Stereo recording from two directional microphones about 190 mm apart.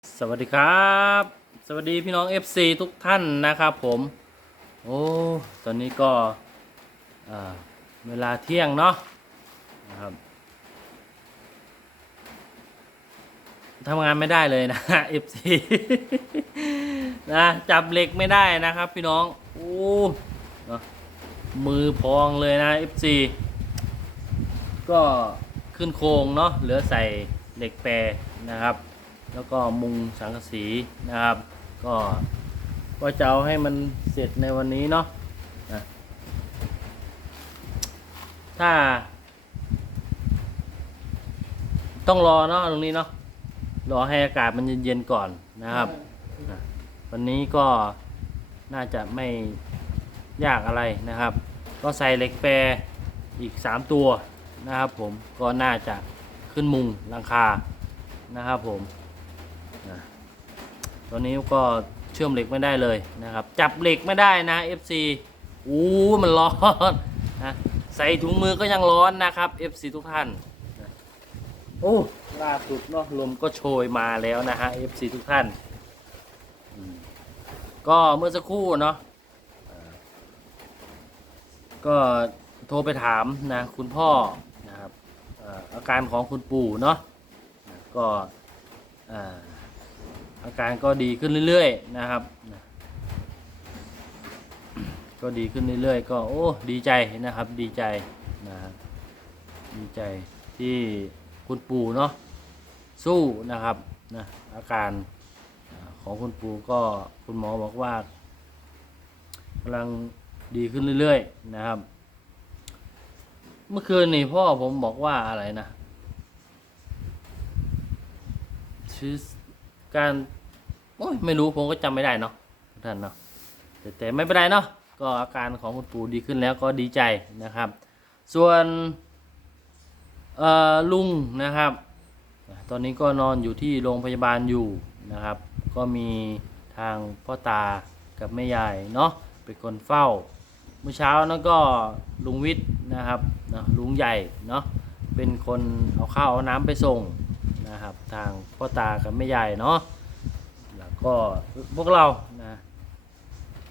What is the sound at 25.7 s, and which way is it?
Speech, centre (ahead or behind).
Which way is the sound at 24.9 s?
15° left (ahead or behind).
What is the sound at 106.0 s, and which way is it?
Speech, 5° right (ahead or behind).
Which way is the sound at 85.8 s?
Centre (ahead or behind).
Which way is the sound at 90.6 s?
5° left (ahead or behind).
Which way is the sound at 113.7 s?
Centre (ahead or behind).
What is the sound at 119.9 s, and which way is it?
Speech, centre (ahead or behind).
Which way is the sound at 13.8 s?
5° right (ahead or behind).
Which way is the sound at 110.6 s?
5° left (ahead or behind).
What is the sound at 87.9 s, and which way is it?
Speech, 5° left (ahead or behind).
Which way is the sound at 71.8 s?
15° left (ahead or behind).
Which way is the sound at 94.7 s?
5° left (ahead or behind).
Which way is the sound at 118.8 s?
Centre (ahead or behind).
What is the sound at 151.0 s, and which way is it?
Speech, 5° right (ahead or behind).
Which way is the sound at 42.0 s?
Centre (ahead or behind).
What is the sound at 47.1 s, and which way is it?
Speech, 5° left (ahead or behind).